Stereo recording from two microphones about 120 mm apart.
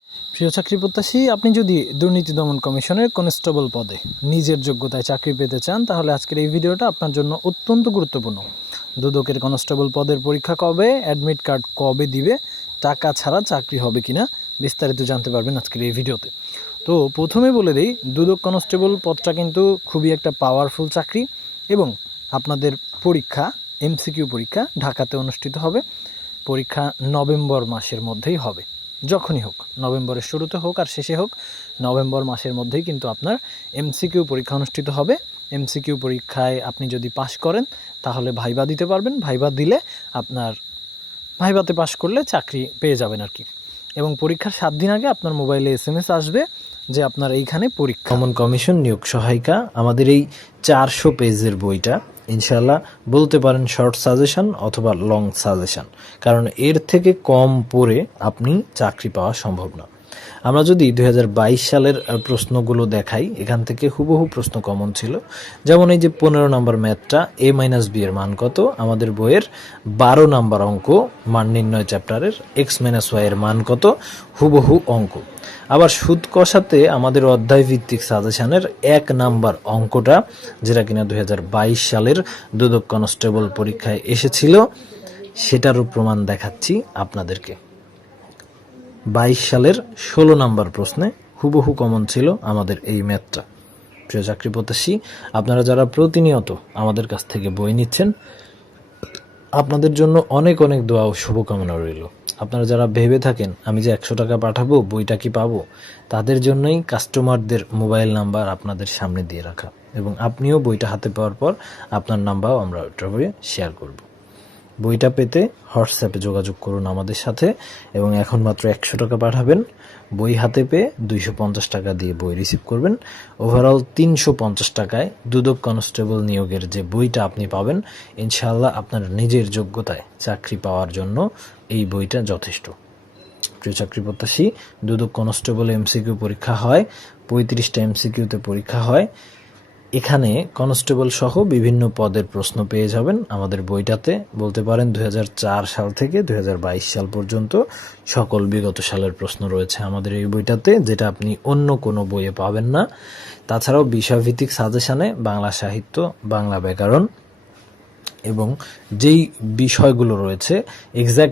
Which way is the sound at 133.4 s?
25° left (ahead or behind).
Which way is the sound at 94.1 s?
10° left (ahead or behind).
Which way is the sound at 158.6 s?
5° left (ahead or behind).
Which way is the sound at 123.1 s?
15° left (ahead or behind).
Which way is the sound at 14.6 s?
25° left (ahead or behind).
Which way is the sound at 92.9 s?
25° left (ahead or behind).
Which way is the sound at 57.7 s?
15° right (ahead or behind).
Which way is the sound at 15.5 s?
15° left (ahead or behind).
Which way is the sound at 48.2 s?
Centre (ahead or behind).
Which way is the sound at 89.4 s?
5° left (ahead or behind).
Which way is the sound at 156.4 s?
25° left (ahead or behind).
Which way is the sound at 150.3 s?
25° left (ahead or behind).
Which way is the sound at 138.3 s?
15° left (ahead or behind).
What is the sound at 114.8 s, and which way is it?
Speech, 10° left (ahead or behind).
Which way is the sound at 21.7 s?
20° left (ahead or behind).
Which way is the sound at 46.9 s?
30° left (ahead or behind).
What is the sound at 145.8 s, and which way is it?
Speech, 15° left (ahead or behind).